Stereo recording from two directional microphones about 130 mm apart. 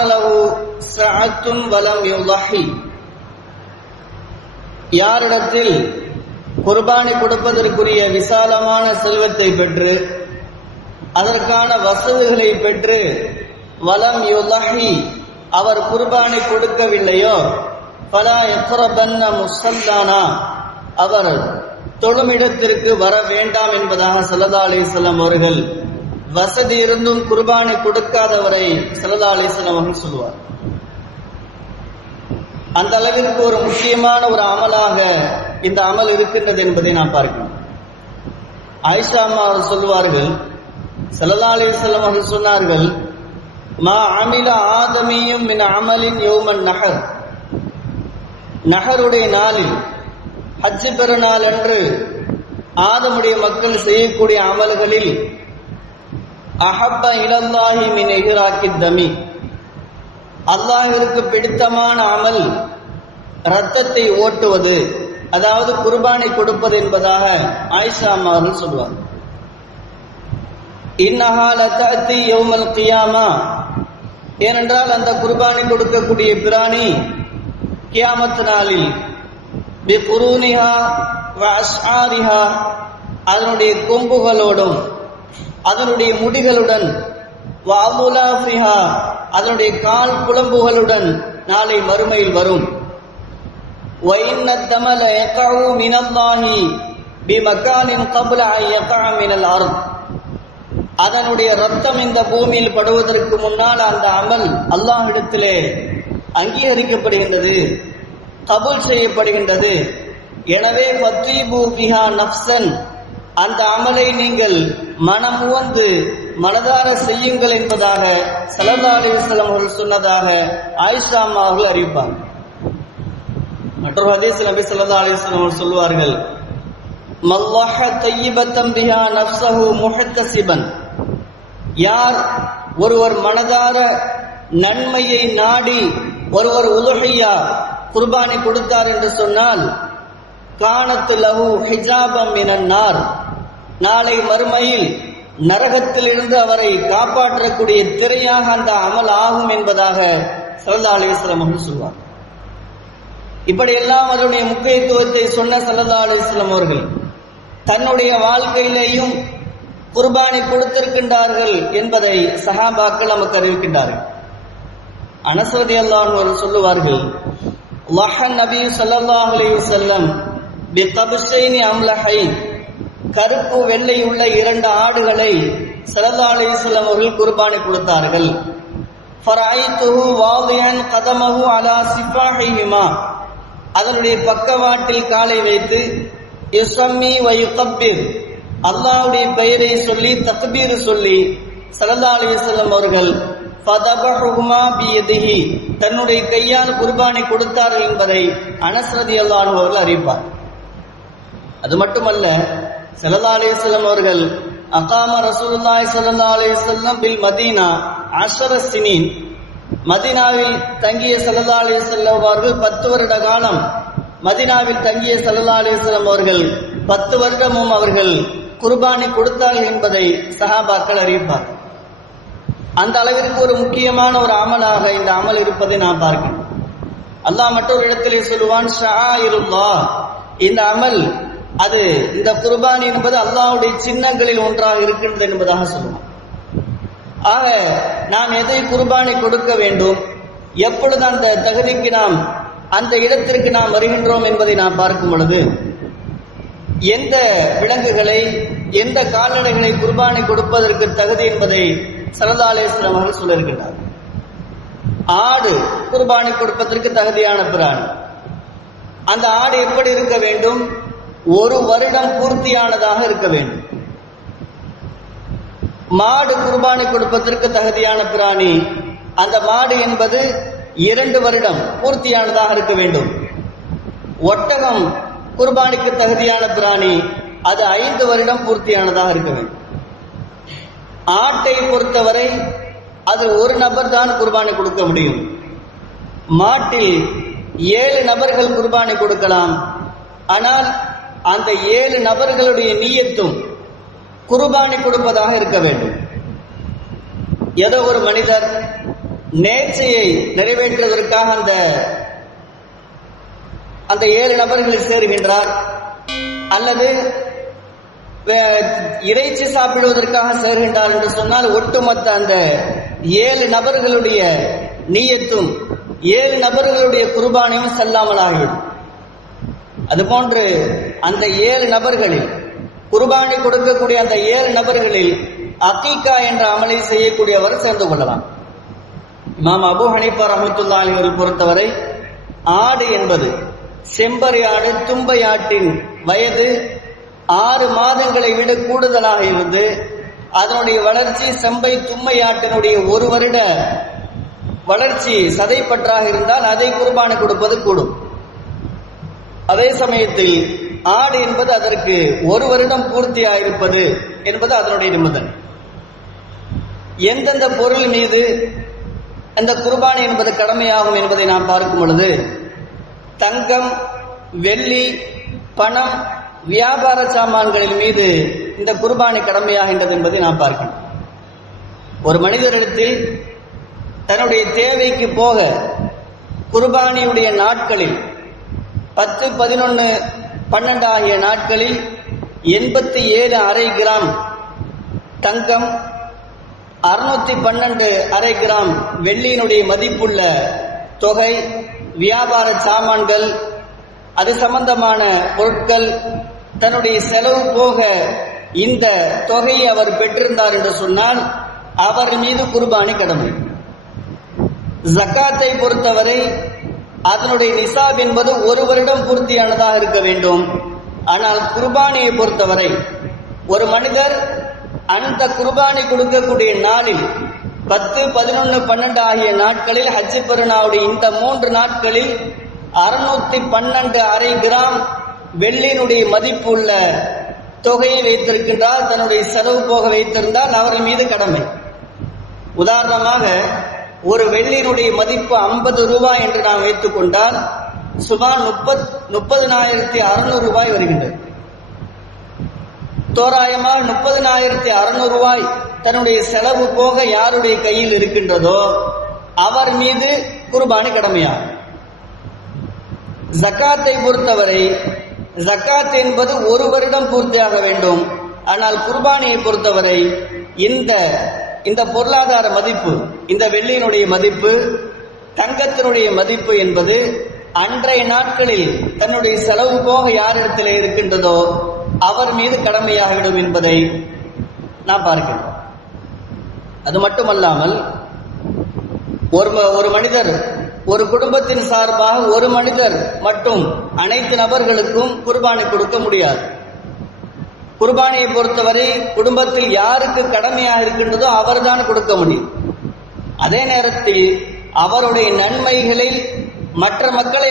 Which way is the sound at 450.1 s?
45° right (ahead or behind).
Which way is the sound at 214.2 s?
45° right (ahead or behind).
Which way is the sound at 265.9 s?
45° right (ahead or behind).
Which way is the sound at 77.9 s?
40° right (ahead or behind).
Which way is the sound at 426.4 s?
45° right (ahead or behind).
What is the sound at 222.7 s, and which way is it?
A man's voice, 40° right (ahead or behind).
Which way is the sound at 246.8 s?
50° right (ahead or behind).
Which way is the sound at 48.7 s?
40° right (ahead or behind).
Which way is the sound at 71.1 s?
45° right (ahead or behind).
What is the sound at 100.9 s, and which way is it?
A man's voice, 50° right (ahead or behind).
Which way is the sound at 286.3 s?
45° right (ahead or behind).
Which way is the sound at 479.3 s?
40° right (ahead or behind).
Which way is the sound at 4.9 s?
40° right (ahead or behind).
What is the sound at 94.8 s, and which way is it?
A man's voice, 40° right (ahead or behind).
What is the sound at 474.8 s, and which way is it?
A man's voice, 45° right (ahead or behind).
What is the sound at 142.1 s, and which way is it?
A man's voice, 50° right (ahead or behind).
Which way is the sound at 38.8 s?
50° right (ahead or behind).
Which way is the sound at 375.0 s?
40° right (ahead or behind).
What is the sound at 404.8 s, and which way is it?
A man's voice, 50° right (ahead or behind).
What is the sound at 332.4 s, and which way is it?
A man's voice, 50° right (ahead or behind).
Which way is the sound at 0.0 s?
45° right (ahead or behind).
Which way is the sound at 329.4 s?
45° right (ahead or behind).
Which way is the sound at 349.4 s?
50° right (ahead or behind).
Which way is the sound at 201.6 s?
45° right (ahead or behind).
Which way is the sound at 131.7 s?
50° right (ahead or behind).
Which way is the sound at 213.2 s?
50° right (ahead or behind).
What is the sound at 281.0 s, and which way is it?
A man's voice, 45° right (ahead or behind).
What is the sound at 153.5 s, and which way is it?
A man's voice, 50° right (ahead or behind).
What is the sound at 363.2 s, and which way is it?
A man's voice, 50° right (ahead or behind).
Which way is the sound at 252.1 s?
40° right (ahead or behind).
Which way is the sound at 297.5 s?
50° right (ahead or behind).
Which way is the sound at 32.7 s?
50° right (ahead or behind).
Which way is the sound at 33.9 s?
40° right (ahead or behind).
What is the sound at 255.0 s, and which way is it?
A man's voice, 45° right (ahead or behind).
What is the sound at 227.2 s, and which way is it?
A man's voice, 45° right (ahead or behind).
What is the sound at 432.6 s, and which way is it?
A man's voice, 50° right (ahead or behind).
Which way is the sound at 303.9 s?
45° right (ahead or behind).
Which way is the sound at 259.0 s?
50° right (ahead or behind).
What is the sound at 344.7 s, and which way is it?
A man's voice, 50° right (ahead or behind).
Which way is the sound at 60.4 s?
50° right (ahead or behind).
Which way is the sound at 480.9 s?
40° right (ahead or behind).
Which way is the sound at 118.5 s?
45° right (ahead or behind).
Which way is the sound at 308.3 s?
50° right (ahead or behind).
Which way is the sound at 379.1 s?
40° right (ahead or behind).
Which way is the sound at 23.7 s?
50° right (ahead or behind).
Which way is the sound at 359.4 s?
50° right (ahead or behind).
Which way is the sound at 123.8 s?
45° right (ahead or behind).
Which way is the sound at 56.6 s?
50° right (ahead or behind).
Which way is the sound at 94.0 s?
50° right (ahead or behind).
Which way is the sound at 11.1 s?
50° right (ahead or behind).